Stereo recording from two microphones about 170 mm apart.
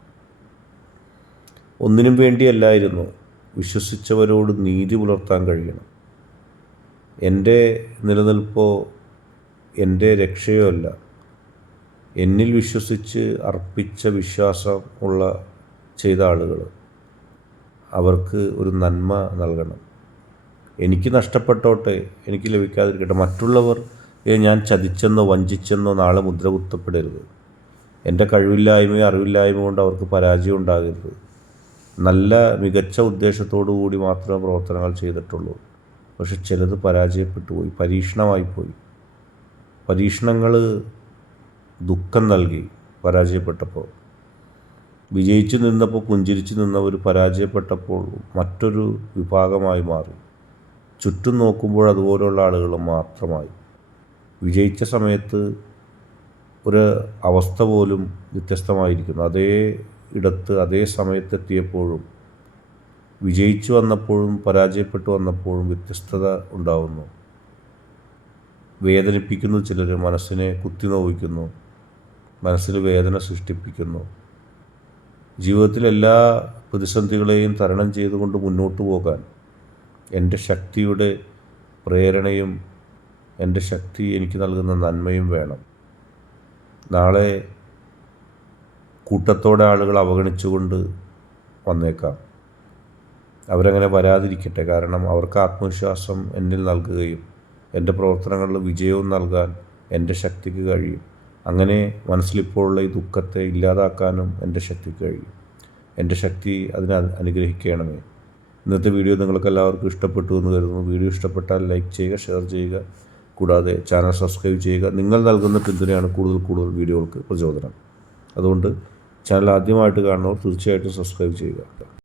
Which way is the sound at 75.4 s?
35° right (ahead or behind).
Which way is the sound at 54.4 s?
35° right (ahead or behind).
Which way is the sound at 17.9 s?
35° right (ahead or behind).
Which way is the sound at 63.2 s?
35° right (ahead or behind).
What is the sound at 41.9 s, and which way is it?
Speech, 35° right (ahead or behind).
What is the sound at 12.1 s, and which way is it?
Speech, 35° right (ahead or behind).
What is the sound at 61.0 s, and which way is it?
Speech, 35° right (ahead or behind).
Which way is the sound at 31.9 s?
30° right (ahead or behind).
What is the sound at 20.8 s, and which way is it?
Speech, 35° right (ahead or behind).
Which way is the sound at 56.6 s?
35° right (ahead or behind).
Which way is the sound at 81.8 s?
35° right (ahead or behind).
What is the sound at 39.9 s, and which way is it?
Speech, 35° right (ahead or behind).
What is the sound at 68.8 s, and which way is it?
Speech, 35° right (ahead or behind).